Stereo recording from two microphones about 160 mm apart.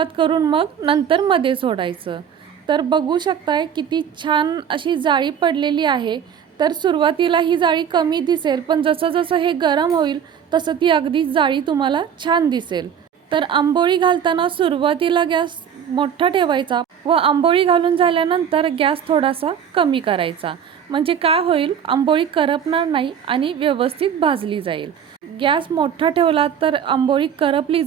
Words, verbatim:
करून मग नंतर मध्ये सोडायचं. तर बघू शकताय किती छान अशी जाळी पडलेली आहे. तर सुरुवातीला ही जाळी कमी दिसेल, पण जसं जसं हे गरम होईल तसं ती अगदी जाळी तुम्हाला छान दिसेल. तर आंबोळी घालताना सुरुवातीला गॅस मोठा ठेवायचा व आंबोळी घालून झाल्यानंतर गॅस थोडासा कमी करायचा. म्हणजे काय होईल, आंबोळी करपणार नाही आणि व्यवस्थित भाजली जाईल. गॅस मोठा ठेवला तर आंबोळी करपली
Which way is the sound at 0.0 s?
30° right (ahead or behind).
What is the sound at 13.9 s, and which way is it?
A woman's voice, 30° right (ahead or behind).